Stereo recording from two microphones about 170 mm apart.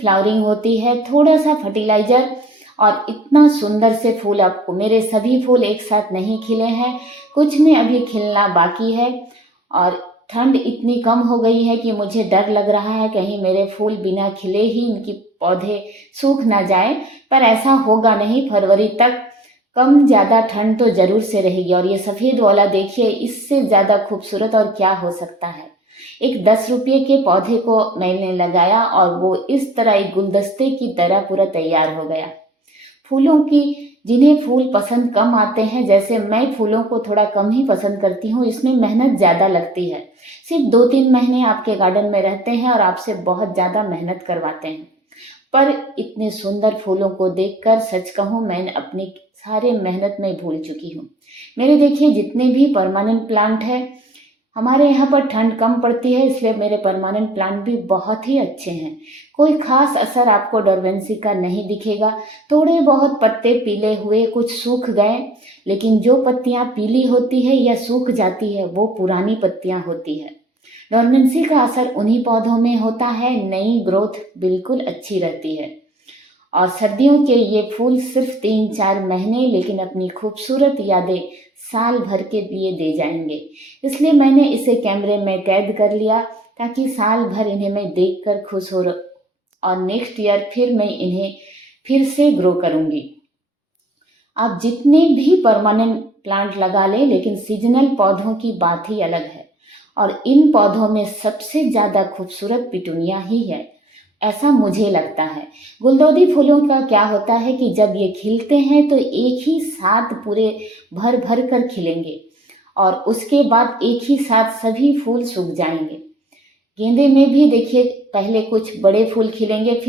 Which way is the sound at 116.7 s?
40° right (ahead or behind).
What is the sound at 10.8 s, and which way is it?
A woman's voice, 35° right (ahead or behind).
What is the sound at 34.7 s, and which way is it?
Speech, 40° right (ahead or behind).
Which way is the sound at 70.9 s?
35° right (ahead or behind).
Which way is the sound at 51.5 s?
35° right (ahead or behind).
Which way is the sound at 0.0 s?
35° right (ahead or behind).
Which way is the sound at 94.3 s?
35° right (ahead or behind).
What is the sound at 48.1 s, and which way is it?
A woman's voice, 40° right (ahead or behind).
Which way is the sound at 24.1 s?
35° right (ahead or behind).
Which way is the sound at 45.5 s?
35° right (ahead or behind).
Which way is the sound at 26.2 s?
35° right (ahead or behind).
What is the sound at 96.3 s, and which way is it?
A woman's voice, 35° right (ahead or behind).